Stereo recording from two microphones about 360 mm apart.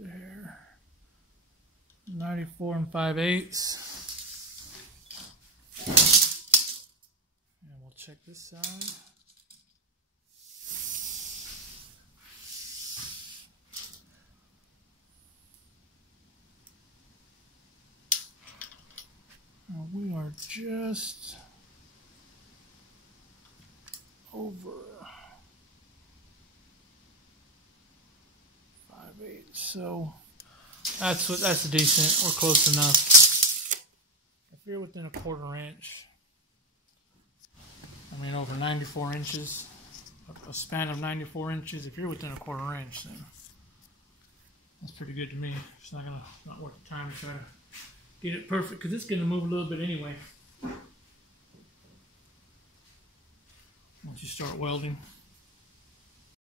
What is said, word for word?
There. ninety-four and five eighths. And we'll check this side. Now we are just over five eighths, so that's what that's decent. We're close enough. If you're within a quarter inch, I mean over ninety-four inches, a span of ninety-four inches. If you're within a quarter inch, then that's pretty good to me. It's not gonna not worth the time to try to get it perfect because it's gonna move a little bit anyway. Once you start welding.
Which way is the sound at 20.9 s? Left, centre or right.
Centre.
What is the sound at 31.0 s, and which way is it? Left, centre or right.
Speech, centre.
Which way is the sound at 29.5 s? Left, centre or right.
Centre.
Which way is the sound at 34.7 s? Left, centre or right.
Centre.